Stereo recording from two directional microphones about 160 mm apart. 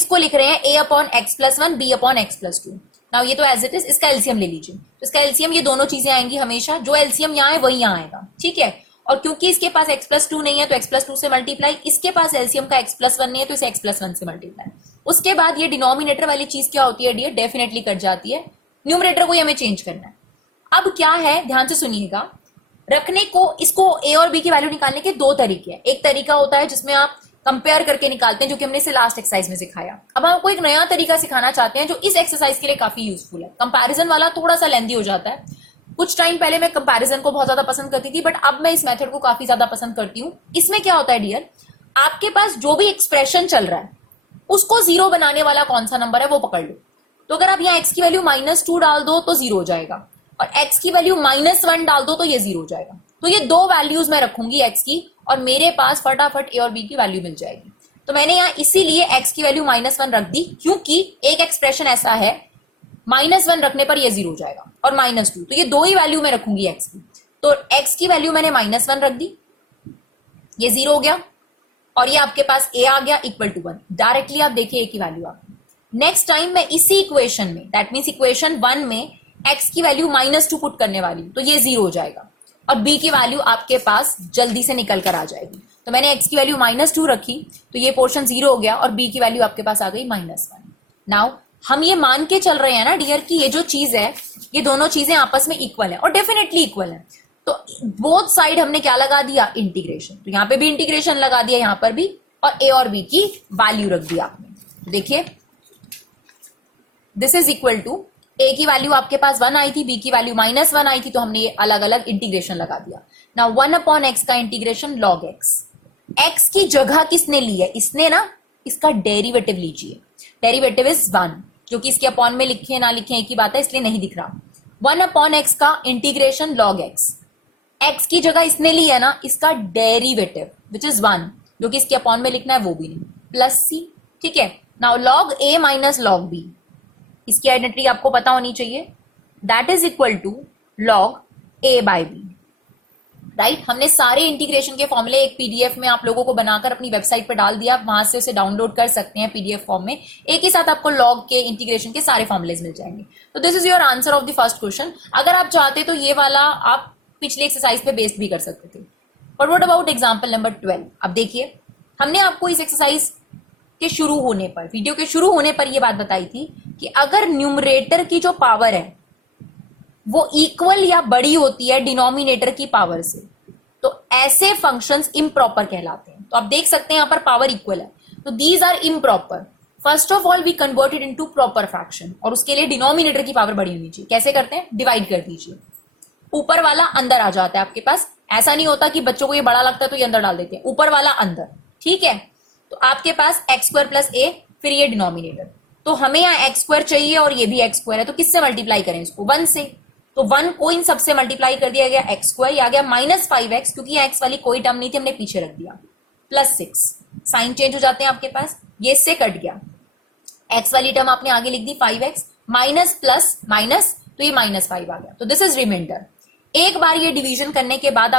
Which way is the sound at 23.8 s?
30° left (ahead or behind).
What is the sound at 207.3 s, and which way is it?
A woman's voice, 35° left (ahead or behind).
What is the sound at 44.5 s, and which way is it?
A woman's voice, 25° left (ahead or behind).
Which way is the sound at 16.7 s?
20° left (ahead or behind).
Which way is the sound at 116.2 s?
20° left (ahead or behind).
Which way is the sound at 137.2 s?
10° left (ahead or behind).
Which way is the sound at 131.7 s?
30° left (ahead or behind).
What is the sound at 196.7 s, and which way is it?
A woman's voice, 30° left (ahead or behind).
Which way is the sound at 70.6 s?
30° left (ahead or behind).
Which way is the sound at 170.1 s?
25° left (ahead or behind).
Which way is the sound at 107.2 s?
20° left (ahead or behind).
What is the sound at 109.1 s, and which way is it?
A woman's voice, 25° left (ahead or behind).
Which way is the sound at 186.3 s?
35° left (ahead or behind).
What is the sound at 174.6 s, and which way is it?
A woman's voice, 25° left (ahead or behind).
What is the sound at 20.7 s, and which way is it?
A woman's voice, 30° left (ahead or behind).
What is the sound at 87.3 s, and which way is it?
A woman's voice, 20° left (ahead or behind).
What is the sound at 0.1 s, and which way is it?
A woman's voice, 25° left (ahead or behind).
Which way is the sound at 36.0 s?
20° left (ahead or behind).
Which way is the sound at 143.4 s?
30° left (ahead or behind).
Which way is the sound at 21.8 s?
35° left (ahead or behind).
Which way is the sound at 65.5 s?
20° left (ahead or behind).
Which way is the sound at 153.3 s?
25° left (ahead or behind).